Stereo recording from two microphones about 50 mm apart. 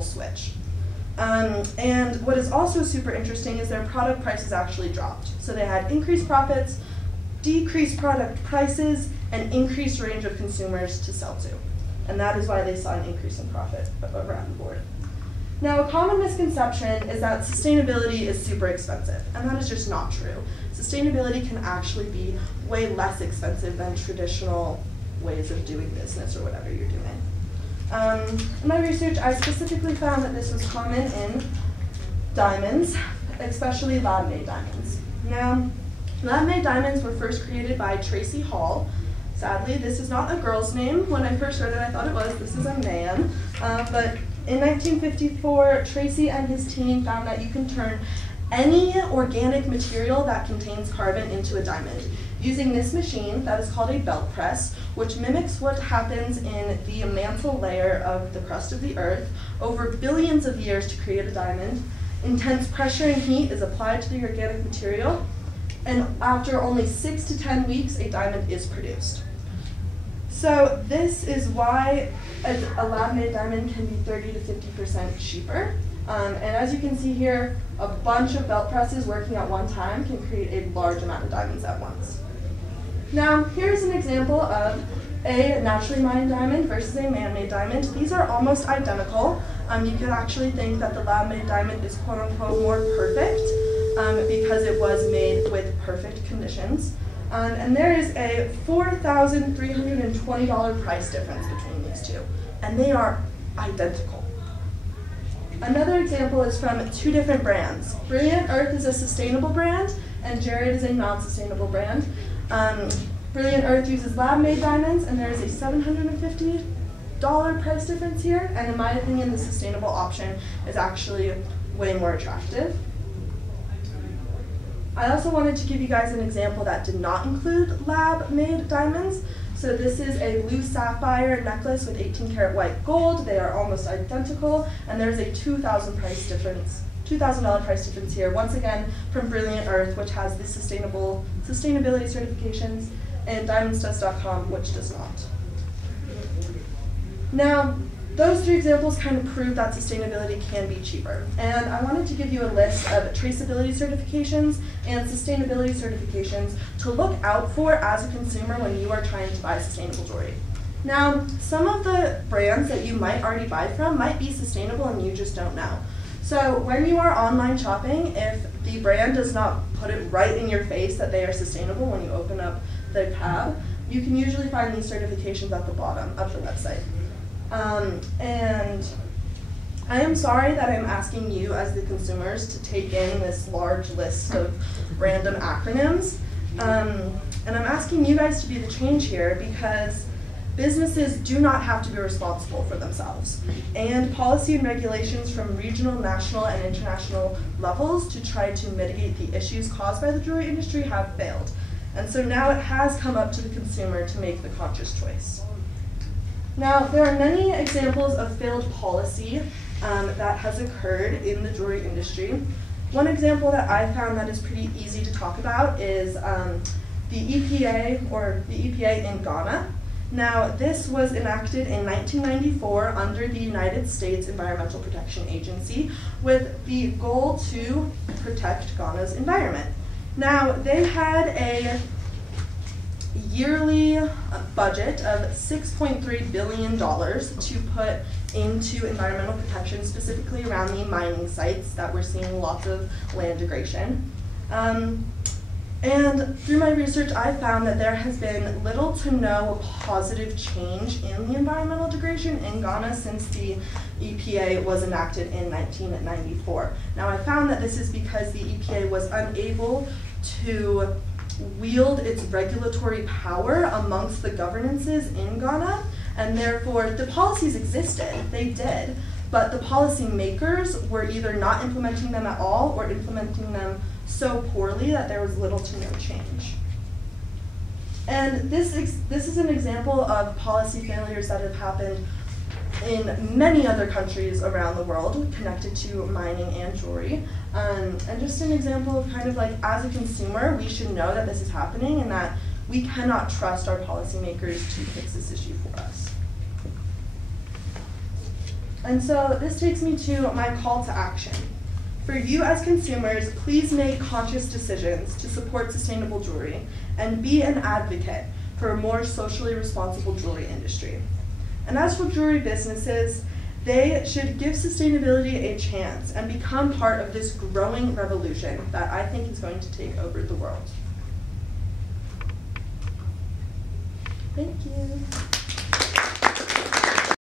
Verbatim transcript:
switch. Um, and what is also super interesting is their product prices actually dropped. So they had increased profits, decreased product prices, and increased range of consumers to sell to. And that is why they saw an increase in profit around the board. Now, a common misconception is that sustainability is super expensive, and that is just not true. Sustainability can actually be way less expensive than traditional ways of doing business or whatever you're doing. Um, in my research, I specifically found that this was common in diamonds, especially lab-made diamonds. Now, lab-made diamonds were first created by Tracy Hall. Sadly, this is not a girl's name. When I first read it, I thought it was. This is a man. Uh, but in nineteen fifty-four, Tracy and his team found that you can turn any organic material that contains carbon into a diamond using this machine that is called a belt press, which mimics what happens in the mantle layer of the crust of the earth over billions of years to create a diamond. Intense pressure and heat is applied to the organic material, and after only six to ten weeks, a diamond is produced. So this is why a, a lab-made diamond can be thirty to fifty percent cheaper. Um, and as you can see here, a bunch of belt presses working at one time can create a large amount of diamonds at once. Now, here's an example of a naturally mined diamond versus a man-made diamond. These are almost identical. Um, you could actually think that the lab-made diamond is quote-unquote more perfect um, because it was made with perfect conditions. Um, and there is a four thousand three hundred twenty dollar price difference between these two, and they are identical. Another example is from two different brands. Brilliant Earth is a sustainable brand, and Jared is a non-sustainable brand. Um, Brilliant Earth uses lab-made diamonds, and there is a seven hundred fifty dollar price difference here, and in my opinion, the sustainable option is actually way more attractive. I also wanted to give you guys an example that did not include lab-made diamonds. So this is a blue sapphire necklace with eighteen karat white gold. They are almost identical, and there's a two thousand dollar price difference, two thousand dollar price difference here, once again from Brilliant Earth, which has the sustainable sustainability certifications, and diamonds dust dot com, which does not. Now, those three examples kind of prove that sustainability can be cheaper. And I wanted to give you a list of traceability certifications and sustainability certifications to look out for as a consumer when you are trying to buy sustainable jewelry. Now, some of the brands that you might already buy from might be sustainable and you just don't know. So when you are online shopping, if the brand does not put it right in your face that they are sustainable when you open up the tab, you can usually find these certifications at the bottom of the website. Um, and I am sorry that I'm asking you as the consumers to take in this large list of random acronyms. Um, and I'm asking you guys to be the change here, because businesses do not have to be responsible for themselves. And policy and regulations from regional, national, and international levels to try to mitigate the issues caused by the jewelry industry have failed. And so now it has come up to the consumer to make the conscious choice. Now, there are many examples of failed policy um, that has occurred in the jewelry industry. One example that I found that is pretty easy to talk about is um, the E P A, or the E P A in Ghana. Now, this was enacted in nineteen ninety-four under the United States Environmental Protection Agency with the goal to protect Ghana's environment. Now, they had a yearly budget of six point three billion dollars to put into environmental protection, specifically around the mining sites that we're seeing lots of land degradation. Um, and through my research, I found that there has been little to no positive change in the environmental degradation in Ghana since the E P A was enacted in nineteen ninety-four. Now, I found that this is because the E P A was unable to wield its regulatory power amongst the governances in Ghana, and therefore the policies existed, they did, but the policy makers were either not implementing them at all or implementing them so poorly that there was little to no change. And this, ex this is an example of policy failures that have happened in many other countries around the world connected to mining and jewelry. Um, and just an example of kind of like, as a consumer, we should know that this is happening and that we cannot trust our policymakers to fix this issue for us. And so this takes me to my call to action. For you as consumers, please make conscious decisions to support sustainable jewelry and be an advocate for a more socially responsible jewelry industry. And as for jewelry businesses, they should give sustainability a chance and become part of this growing revolution that I think is going to take over the world. Thank you.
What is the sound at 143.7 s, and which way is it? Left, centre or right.
A woman's voice, right.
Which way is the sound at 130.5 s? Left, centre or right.
Centre.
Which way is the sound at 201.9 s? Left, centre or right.
Right.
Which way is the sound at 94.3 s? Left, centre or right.
Centre.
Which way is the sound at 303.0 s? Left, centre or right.
Right.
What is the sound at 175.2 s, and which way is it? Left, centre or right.
A woman's voice, right.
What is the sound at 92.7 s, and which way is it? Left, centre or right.
A woman's voice, centre.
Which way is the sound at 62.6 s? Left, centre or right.
Right.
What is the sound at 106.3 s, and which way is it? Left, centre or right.
A woman's voice, centre.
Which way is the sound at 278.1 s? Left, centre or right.
Centre.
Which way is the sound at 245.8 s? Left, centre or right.
Right.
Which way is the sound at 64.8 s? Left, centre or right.
Centre.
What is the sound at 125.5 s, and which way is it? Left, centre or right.
A woman's voice, right.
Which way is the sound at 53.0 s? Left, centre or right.
Centre.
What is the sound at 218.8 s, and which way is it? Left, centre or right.
A woman's voice, centre.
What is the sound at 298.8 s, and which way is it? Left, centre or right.
A woman's voice, right.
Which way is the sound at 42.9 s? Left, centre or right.
Right.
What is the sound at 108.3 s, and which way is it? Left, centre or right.
A woman's voice, centre.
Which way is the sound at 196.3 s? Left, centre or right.
Centre.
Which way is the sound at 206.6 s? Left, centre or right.
Centre.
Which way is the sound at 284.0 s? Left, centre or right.
Right.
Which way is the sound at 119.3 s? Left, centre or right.
Right.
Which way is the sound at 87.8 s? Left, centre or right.
Right.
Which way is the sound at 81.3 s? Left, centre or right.
Right.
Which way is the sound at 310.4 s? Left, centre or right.
Right.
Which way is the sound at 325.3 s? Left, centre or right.
Centre.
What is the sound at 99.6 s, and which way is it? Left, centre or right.
A woman's voice, centre.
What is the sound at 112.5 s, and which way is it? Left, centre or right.
A woman's voice, right.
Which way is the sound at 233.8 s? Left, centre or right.
Right.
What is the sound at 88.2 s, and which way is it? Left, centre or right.
A woman's voice, centre.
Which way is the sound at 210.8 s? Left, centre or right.
Centre.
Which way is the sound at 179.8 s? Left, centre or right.
Right.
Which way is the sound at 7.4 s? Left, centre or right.
Right.